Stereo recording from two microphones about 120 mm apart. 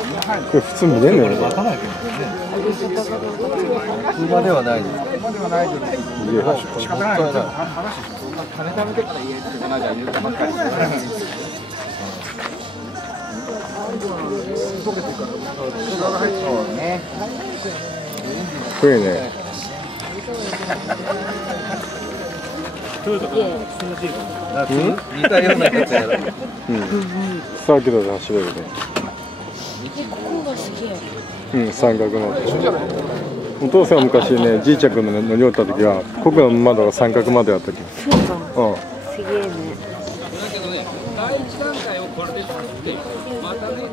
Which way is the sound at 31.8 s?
20° left (ahead or behind).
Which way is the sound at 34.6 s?
15° left (ahead or behind).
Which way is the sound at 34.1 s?
35° left (ahead or behind).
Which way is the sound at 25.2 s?
5° left (ahead or behind).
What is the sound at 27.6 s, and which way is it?
Speech, 15° left (ahead or behind).